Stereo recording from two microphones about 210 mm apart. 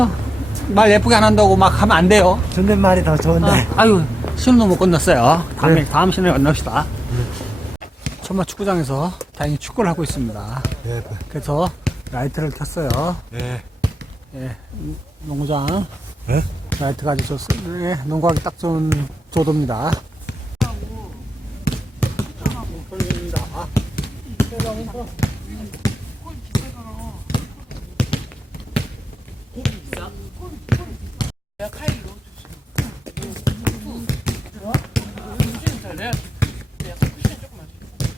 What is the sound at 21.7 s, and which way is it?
Basketball bounce, 45° left (ahead or behind).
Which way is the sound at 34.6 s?
Centre (ahead or behind).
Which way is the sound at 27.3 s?
45° left (ahead or behind).